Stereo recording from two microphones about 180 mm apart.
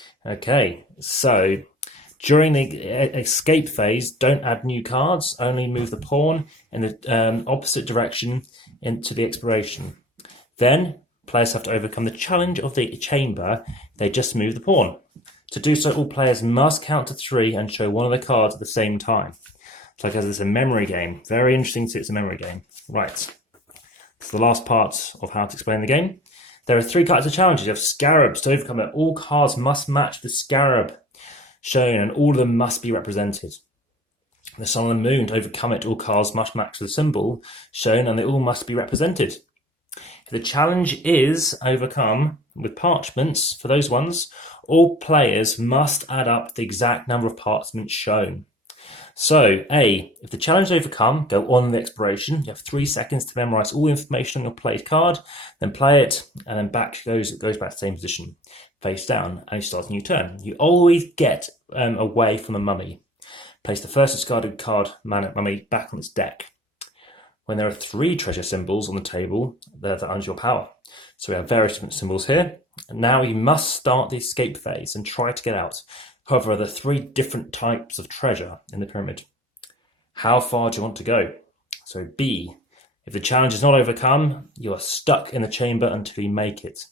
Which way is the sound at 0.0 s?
25° left (ahead or behind).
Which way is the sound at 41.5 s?
35° left (ahead or behind).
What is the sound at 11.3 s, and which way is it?
Speech, 35° left (ahead or behind).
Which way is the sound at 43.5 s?
35° left (ahead or behind).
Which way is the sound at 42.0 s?
50° left (ahead or behind).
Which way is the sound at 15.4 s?
30° left (ahead or behind).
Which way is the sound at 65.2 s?
40° left (ahead or behind).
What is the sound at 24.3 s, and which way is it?
Speech, 45° left (ahead or behind).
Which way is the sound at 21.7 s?
50° left (ahead or behind).